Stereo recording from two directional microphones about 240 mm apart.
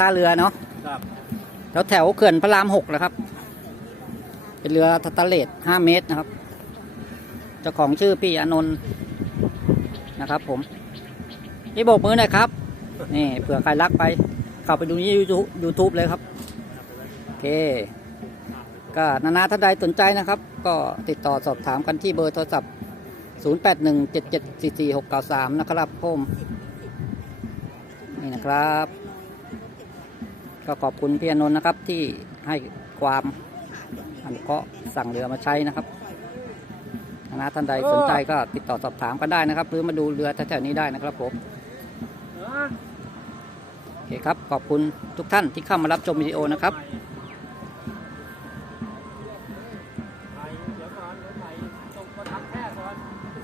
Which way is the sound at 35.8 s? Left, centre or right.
Centre.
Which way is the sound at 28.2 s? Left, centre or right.
Centre.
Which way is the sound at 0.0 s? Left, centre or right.
Centre.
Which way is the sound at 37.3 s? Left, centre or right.
Centre.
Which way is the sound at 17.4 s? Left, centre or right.
Centre.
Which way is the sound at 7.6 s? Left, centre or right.
Centre.